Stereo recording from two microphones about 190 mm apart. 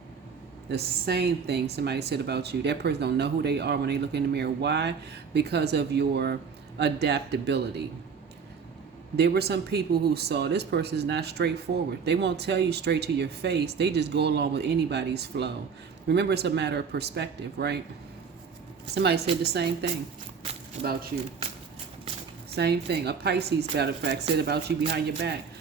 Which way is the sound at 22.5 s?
60° right (ahead or behind).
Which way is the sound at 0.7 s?
60° right (ahead or behind).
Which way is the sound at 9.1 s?
60° right (ahead or behind).